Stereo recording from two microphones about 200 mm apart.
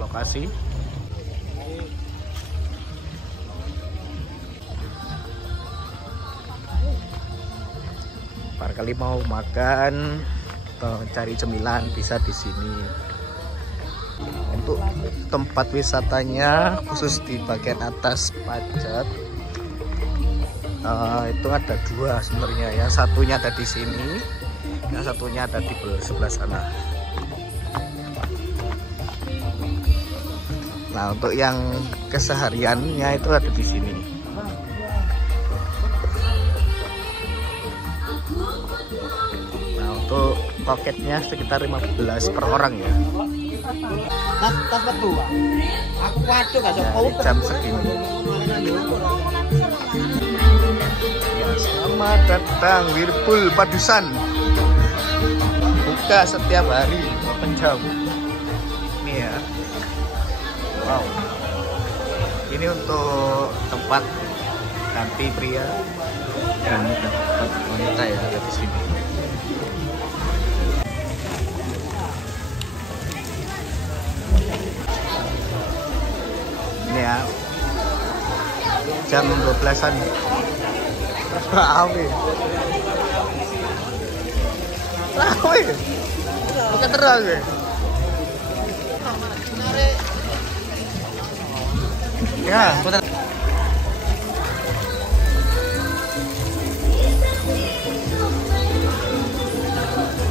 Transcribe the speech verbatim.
lokasi. Barangkali mau makan atau cari cemilan bisa di sini. Untuk tempat wisatanya khusus di bagian atas Pacet uh, itu ada dua sebenarnya ya. Satunya ada di sini, yang satunya ada di sebelah sana. Nah, untuk yang kesehariannya itu ada di sini. Nah, untuk toketnya sekitar lima belas per orang ya. Tas tas betul. Aku waduh gak sok jam segini. Ya, selamat datang Whirlpool Padusan. Buka setiap hari delapan jam. Ini ya. Wow. Ini untuk tempat ganti pria dan tempat wanita ya, ada di sini. Ini ya. Jam dua belasan. Rawi. Rawi. Bukan terang ya. Ya, betul.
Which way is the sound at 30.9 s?
15° left (ahead or behind).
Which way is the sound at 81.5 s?
20° left (ahead or behind).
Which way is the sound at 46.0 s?
50° left (ahead or behind).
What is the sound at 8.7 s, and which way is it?
A man's voice, 10° left (ahead or behind).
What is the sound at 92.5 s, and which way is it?
Speech, 10° left (ahead or behind).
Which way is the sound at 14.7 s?
15° left (ahead or behind).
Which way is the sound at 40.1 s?
10° left (ahead or behind).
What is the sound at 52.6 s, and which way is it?
Speech, 10° left (ahead or behind).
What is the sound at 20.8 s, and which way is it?
Speech, 15° left (ahead or behind).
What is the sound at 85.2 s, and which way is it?
Speech, 20° left (ahead or behind).